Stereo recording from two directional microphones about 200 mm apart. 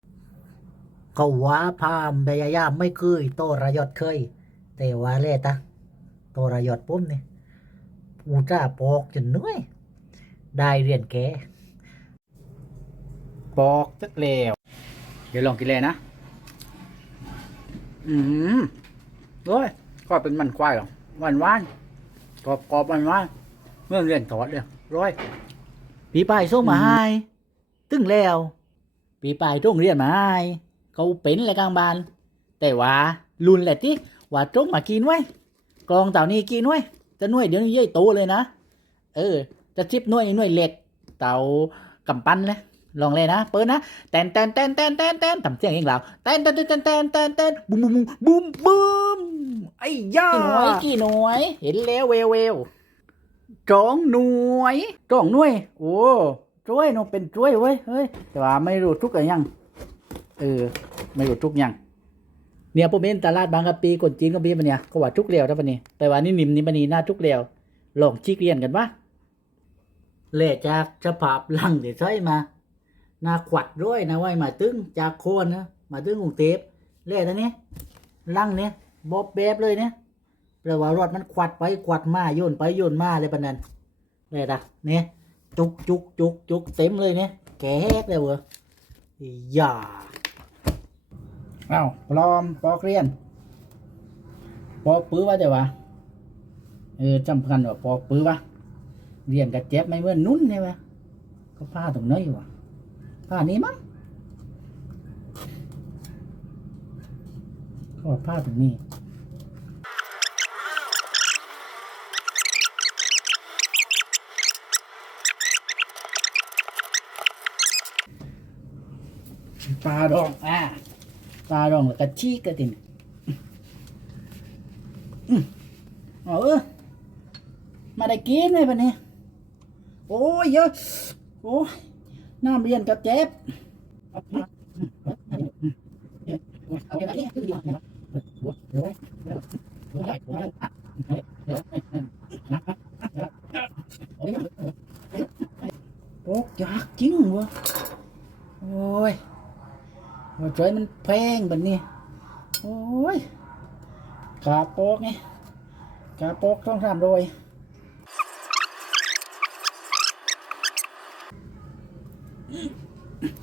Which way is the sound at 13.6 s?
Centre (ahead or behind).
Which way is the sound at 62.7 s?
Centre (ahead or behind).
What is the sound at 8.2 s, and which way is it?
Speech, 10° left (ahead or behind).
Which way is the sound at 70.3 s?
10° right (ahead or behind).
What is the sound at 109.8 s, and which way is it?
Rodents, centre (ahead or behind).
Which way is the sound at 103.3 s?
15° left (ahead or behind).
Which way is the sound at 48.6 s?
20° left (ahead or behind).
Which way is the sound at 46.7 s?
20° left (ahead or behind).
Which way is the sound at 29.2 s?
25° left (ahead or behind).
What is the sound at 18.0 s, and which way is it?
Speech, 15° left (ahead or behind).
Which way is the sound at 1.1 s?
10° left (ahead or behind).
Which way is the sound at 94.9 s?
20° left (ahead or behind).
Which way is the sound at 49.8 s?
10° left (ahead or behind).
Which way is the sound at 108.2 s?
20° left (ahead or behind).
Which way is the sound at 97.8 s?
20° left (ahead or behind).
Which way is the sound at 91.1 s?
Centre (ahead or behind).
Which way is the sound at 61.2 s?
Centre (ahead or behind).